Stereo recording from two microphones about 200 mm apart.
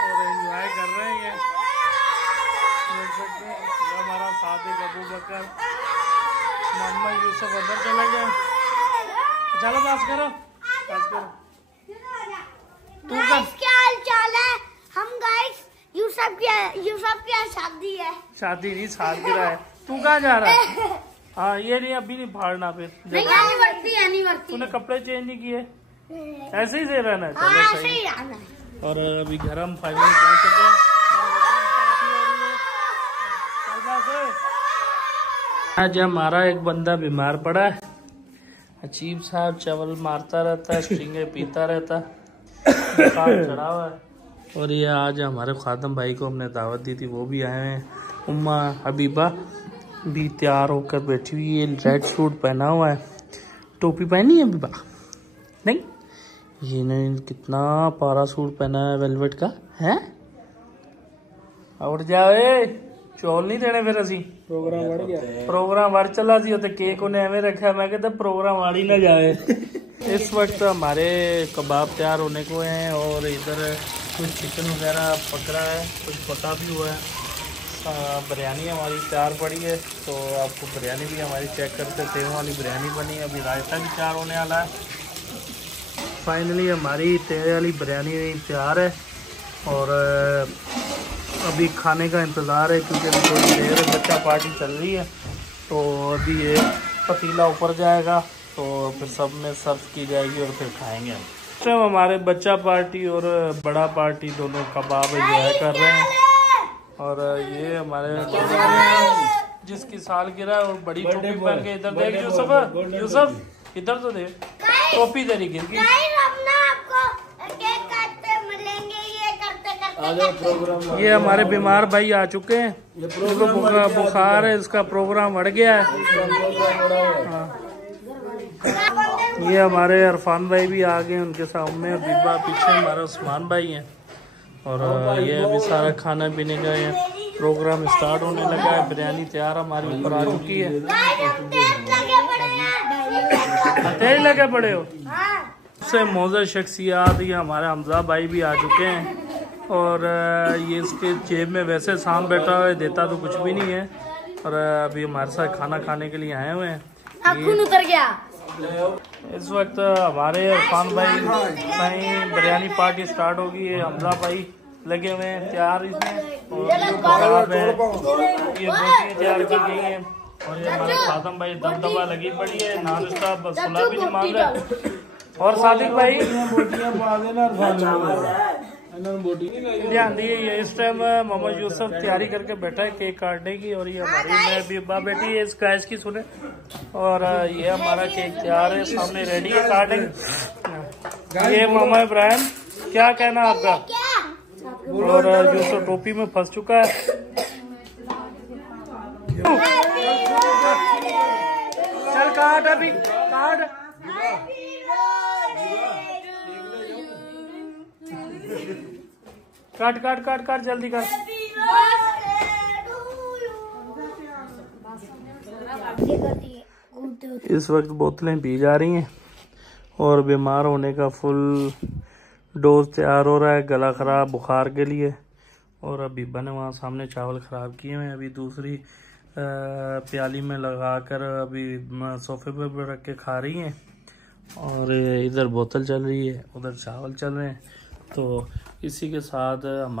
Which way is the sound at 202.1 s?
15° right (ahead or behind).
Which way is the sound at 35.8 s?
10° right (ahead or behind).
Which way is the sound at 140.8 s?
Centre (ahead or behind).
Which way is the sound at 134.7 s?
20° right (ahead or behind).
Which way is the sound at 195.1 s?
10° right (ahead or behind).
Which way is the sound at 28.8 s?
40° right (ahead or behind).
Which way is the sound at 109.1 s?
Centre (ahead or behind).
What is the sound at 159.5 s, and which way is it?
A man's voice, 5° right (ahead or behind).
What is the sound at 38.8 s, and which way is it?
Speech, 5° right (ahead or behind).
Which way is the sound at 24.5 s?
10° right (ahead or behind).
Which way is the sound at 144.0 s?
10° right (ahead or behind).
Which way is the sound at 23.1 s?
55° right (ahead or behind).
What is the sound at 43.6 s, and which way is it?
A man's voice, 5° right (ahead or behind).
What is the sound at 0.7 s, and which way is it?
Cat, centre (ahead or behind).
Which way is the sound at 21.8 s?
10° right (ahead or behind).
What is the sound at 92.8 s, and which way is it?
A child's voice, centre (ahead or behind).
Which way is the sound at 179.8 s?
10° right (ahead or behind).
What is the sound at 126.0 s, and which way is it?
A man's voice, centre (ahead or behind).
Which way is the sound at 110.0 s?
Centre (ahead or behind).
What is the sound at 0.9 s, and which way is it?
Baby cry, 15° right (ahead or behind).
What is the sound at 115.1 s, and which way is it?
A man's voice, centre (ahead or behind).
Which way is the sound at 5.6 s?
Centre (ahead or behind).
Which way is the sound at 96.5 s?
Centre (ahead or behind).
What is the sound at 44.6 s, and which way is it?
Speech, 30° right (ahead or behind).